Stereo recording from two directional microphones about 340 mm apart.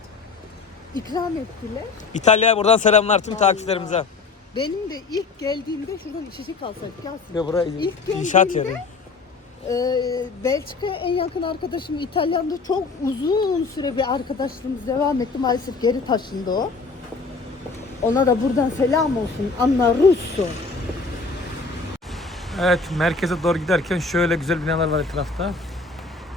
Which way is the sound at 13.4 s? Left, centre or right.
Centre.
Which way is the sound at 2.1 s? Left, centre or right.
Left.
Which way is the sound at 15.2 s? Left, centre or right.
Centre.